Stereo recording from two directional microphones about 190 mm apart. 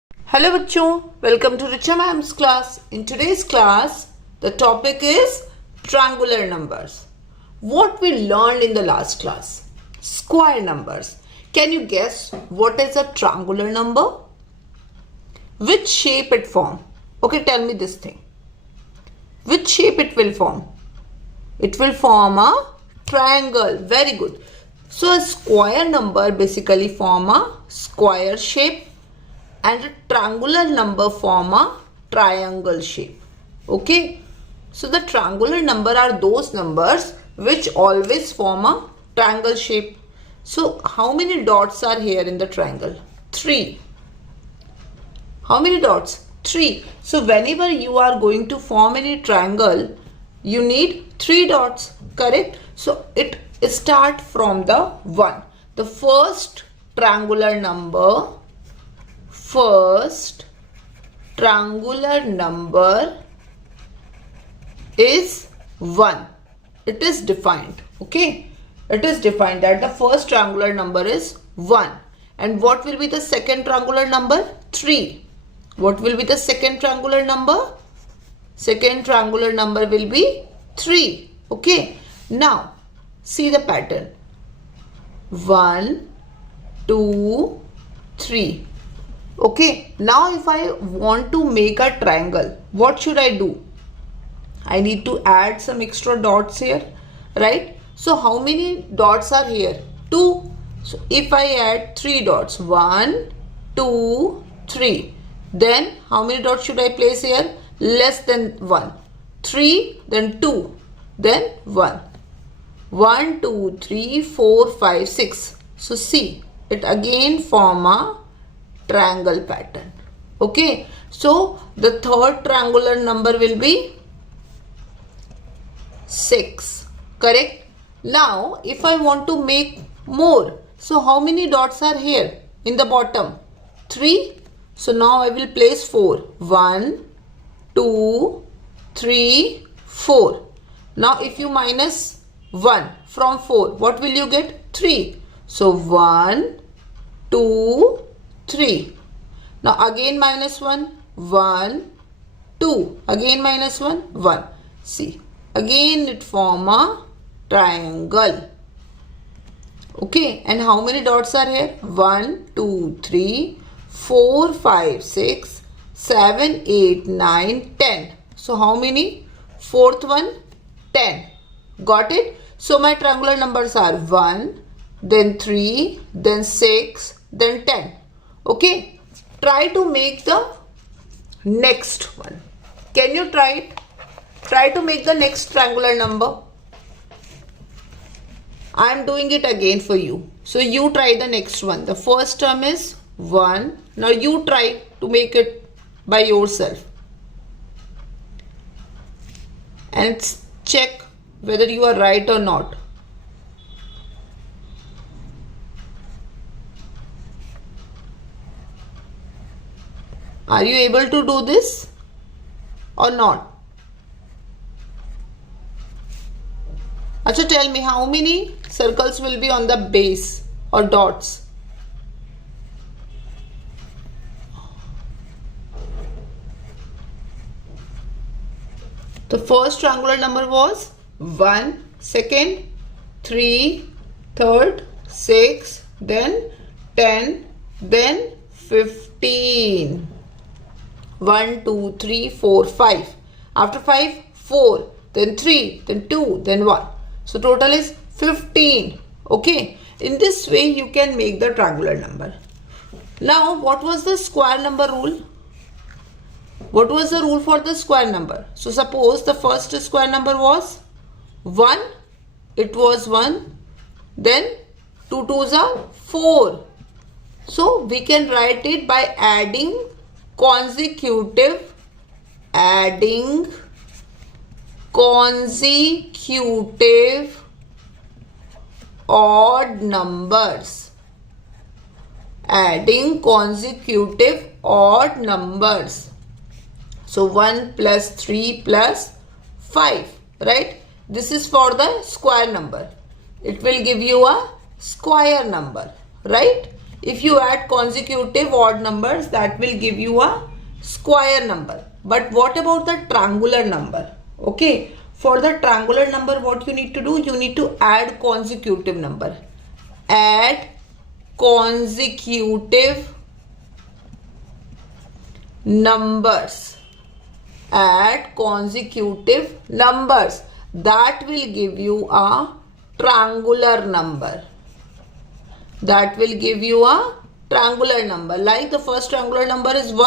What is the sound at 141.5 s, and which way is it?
A woman's voice, 25° right (ahead or behind).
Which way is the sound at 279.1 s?
25° right (ahead or behind).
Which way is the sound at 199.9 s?
35° right (ahead or behind).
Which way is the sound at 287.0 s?
25° right (ahead or behind).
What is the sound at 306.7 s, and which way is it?
A woman's voice, 35° right (ahead or behind).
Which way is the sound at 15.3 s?
25° right (ahead or behind).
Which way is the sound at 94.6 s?
25° right (ahead or behind).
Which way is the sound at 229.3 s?
40° right (ahead or behind).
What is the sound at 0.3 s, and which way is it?
A woman's voice, 10° right (ahead or behind).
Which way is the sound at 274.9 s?
25° right (ahead or behind).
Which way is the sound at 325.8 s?
25° right (ahead or behind).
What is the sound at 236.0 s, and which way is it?
A woman's voice, 35° right (ahead or behind).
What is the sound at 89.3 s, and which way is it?
A woman's voice, 15° right (ahead or behind).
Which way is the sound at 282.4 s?
25° right (ahead or behind).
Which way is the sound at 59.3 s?
35° right (ahead or behind).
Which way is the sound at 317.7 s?
25° right (ahead or behind).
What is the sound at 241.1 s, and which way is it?
A woman's voice, 25° right (ahead or behind).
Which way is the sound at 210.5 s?
30° right (ahead or behind).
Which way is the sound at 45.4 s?
25° right (ahead or behind).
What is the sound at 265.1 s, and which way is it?
A woman's voice, 25° right (ahead or behind).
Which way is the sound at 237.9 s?
35° right (ahead or behind).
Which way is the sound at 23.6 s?
25° right (ahead or behind).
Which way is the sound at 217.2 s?
25° right (ahead or behind).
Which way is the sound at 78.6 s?
25° right (ahead or behind).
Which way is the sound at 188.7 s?
25° right (ahead or behind).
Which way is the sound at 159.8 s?
25° right (ahead or behind).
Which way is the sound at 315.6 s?
30° right (ahead or behind).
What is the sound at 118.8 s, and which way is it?
A woman's voice, 25° right (ahead or behind).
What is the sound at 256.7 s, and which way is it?
A woman's voice, 30° right (ahead or behind).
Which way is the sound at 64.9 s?
30° right (ahead or behind).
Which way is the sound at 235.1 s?
35° right (ahead or behind).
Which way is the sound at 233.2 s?
35° right (ahead or behind).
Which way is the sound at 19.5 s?
20° right (ahead or behind).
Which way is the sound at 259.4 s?
35° right (ahead or behind).